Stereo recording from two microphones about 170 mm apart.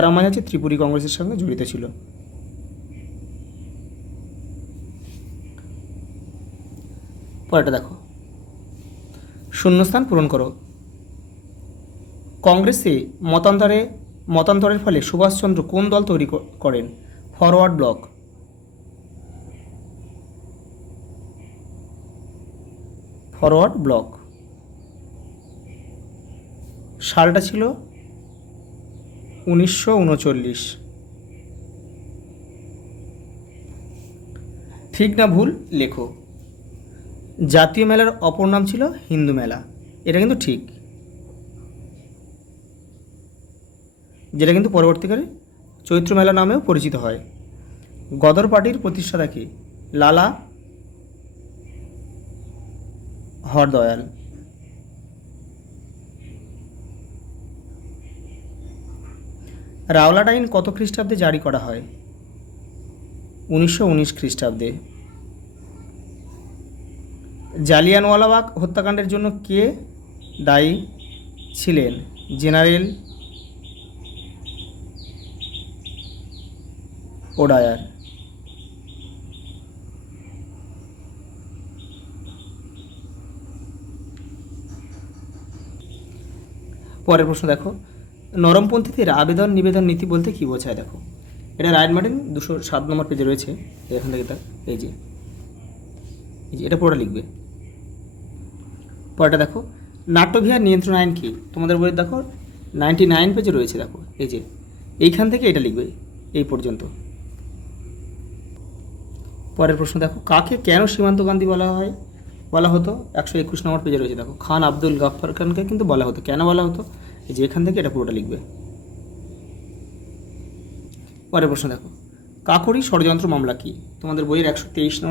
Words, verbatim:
প্রমাণ আছে ত্রিপুরী কংগ্রেসের সঙ্গে জড়িত ছিল। পরেরটা দেখো, শূন্যস্থান পূরণ করো। কংগ্রেসে মতান্তরে মতান্তরের ফলে সুভাষচন্দ্র কোন দল তৈরি করেন? Forward block. Forward block. সালটা ছিল উনিশশো উনচল্লিশ। ঠিক না ভুল লেখো। জাতীয় মেলার অপর নাম ছিল হিন্দু মেলা, এটা কিন্তু ঠিক, যেটা কিন্তু পরবর্তীকালে চৈত্র মেলা নামেও পরিচিত হয়। গদর পার্টির প্রতিষ্ঠাতা কে? লালা হরদয়াল। রাওলাট আইন কত খ্রিস্টাব্দে জারি করা হয়? উনিশশো উনিশ খ্রিস্টাব্দে। জালিয়ানওয়ালাবাগ হত্যাকাণ্ডের জন্য কে দায়ী ছিলেন? জেনারেল ওডায়ার। পরের প্রশ্ন দেখো, নরমপন্থীদের আবেদন নিবেদন নীতি বলতে কি বোঝায়? দেখো, এটা রাইট মার্টিন দুশো সাত নম্বর পেজে রয়েছে, এখান থেকে তার এই যে এই যে এটা পুরোটা লিখবে। পরেরটা দেখো, নাট্যবিহার নিয়ন্ত্রণ আইন কি? তোমাদের বইয়ের দেখো নাইনটি নাইন পেজে রয়েছে, দেখো এই যে এইখান থেকে এটা লিখবে এই পর্যন্ত। পরের প্রশ্ন দেখো, কাকে কেন সীমান্ত গান্ধী বলা হয় বলা হতো? একশো একুশ নম্বর পেজে রয়েছে, দেখো খান আব্দুল গাফফার খানকে কিন্তু বলা হতো। কেন বলা হতো? এই যে এখান থেকে এটা পুরোটা লিখবে। পরের প্রশ্ন দেখো, কাকোরি ষড়যন্ত্র মামলা কি? তোমাদের বইয়ের একশো তেইশ নম্বর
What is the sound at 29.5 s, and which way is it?
Speech, 50° left (ahead or behind).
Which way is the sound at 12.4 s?
45° left (ahead or behind).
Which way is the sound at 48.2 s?
50° left (ahead or behind).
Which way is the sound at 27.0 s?
35° left (ahead or behind).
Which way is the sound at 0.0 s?
40° left (ahead or behind).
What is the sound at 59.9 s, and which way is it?
Speech, 55° left (ahead or behind).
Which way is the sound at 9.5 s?
45° left (ahead or behind).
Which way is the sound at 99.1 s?
45° left (ahead or behind).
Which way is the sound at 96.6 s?
40° left (ahead or behind).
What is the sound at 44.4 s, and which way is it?
A man's voice, 50° left (ahead or behind).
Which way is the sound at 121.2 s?
45° left (ahead or behind).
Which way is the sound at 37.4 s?
50° left (ahead or behind).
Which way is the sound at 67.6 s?
50° left (ahead or behind).